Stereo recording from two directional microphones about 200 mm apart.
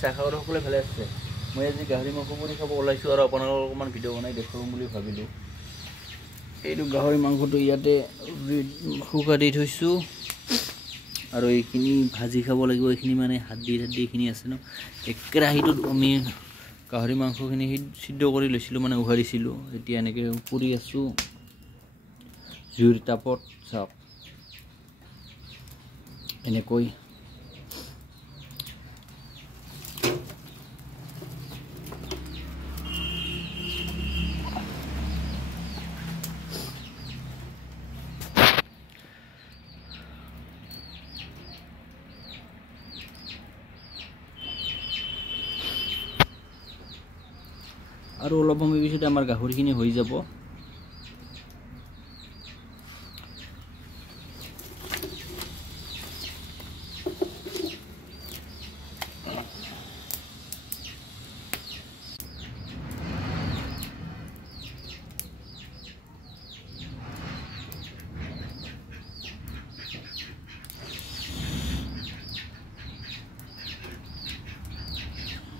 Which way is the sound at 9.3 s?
5° left (ahead or behind).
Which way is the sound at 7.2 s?
40° left (ahead or behind).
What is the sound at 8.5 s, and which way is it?
Speech, 15° left (ahead or behind).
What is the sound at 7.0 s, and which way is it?
Speech, 20° left (ahead or behind).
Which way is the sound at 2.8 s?
10° right (ahead or behind).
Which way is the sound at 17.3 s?
10° left (ahead or behind).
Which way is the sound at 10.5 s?
5° right (ahead or behind).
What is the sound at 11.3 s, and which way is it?
Speech, 10° left (ahead or behind).